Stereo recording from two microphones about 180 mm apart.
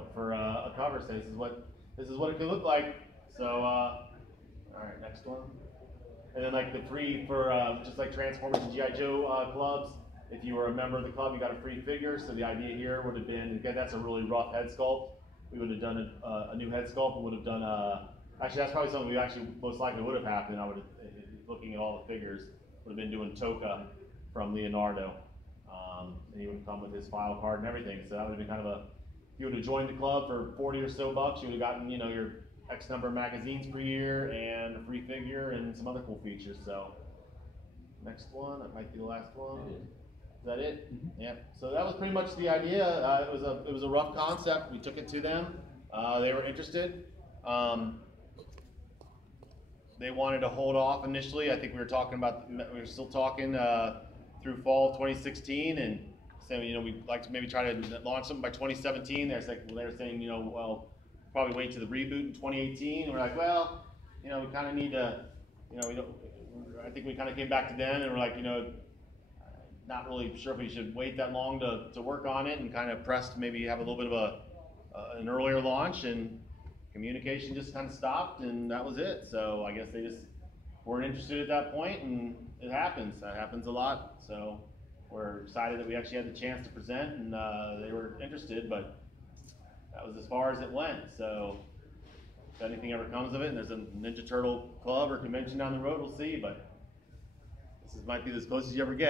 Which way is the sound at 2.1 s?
25° right (ahead or behind).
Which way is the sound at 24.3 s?
25° right (ahead or behind).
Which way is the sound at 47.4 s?
Centre (ahead or behind).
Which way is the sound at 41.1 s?
25° right (ahead or behind).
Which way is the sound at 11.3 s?
25° right (ahead or behind).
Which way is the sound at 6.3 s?
25° right (ahead or behind).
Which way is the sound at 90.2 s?
10° right (ahead or behind).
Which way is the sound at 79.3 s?
10° right (ahead or behind).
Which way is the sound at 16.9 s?
25° right (ahead or behind).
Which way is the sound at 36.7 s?
25° right (ahead or behind).